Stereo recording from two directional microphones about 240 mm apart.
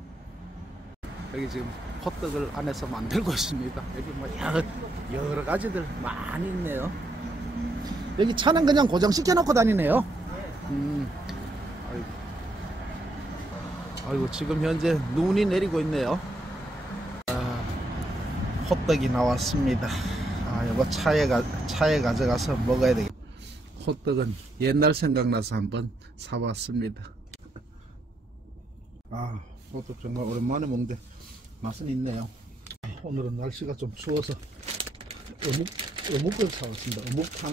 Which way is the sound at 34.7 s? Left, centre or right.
Right.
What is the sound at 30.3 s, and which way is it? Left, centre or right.
A man's voice, right.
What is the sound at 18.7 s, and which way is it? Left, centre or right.
Speech, centre.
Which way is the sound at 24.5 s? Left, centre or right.
Right.